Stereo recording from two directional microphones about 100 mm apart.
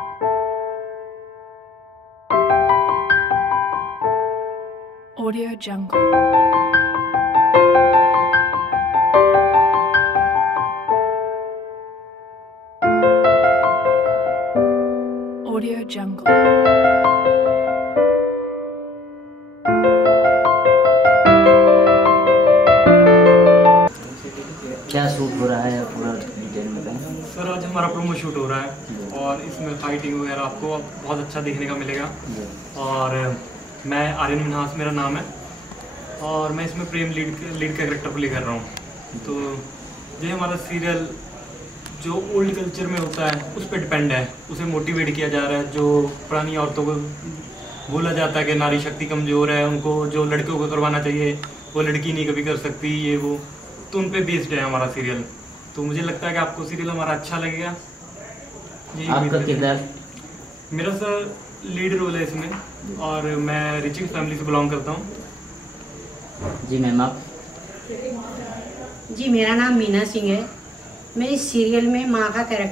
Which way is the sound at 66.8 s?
25° right (ahead or behind).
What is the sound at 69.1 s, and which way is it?
Speech, 10° right (ahead or behind).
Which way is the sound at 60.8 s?
Centre (ahead or behind).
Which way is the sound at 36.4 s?
5° left (ahead or behind).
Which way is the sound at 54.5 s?
Centre (ahead or behind).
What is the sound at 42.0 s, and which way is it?
A man's voice, centre (ahead or behind).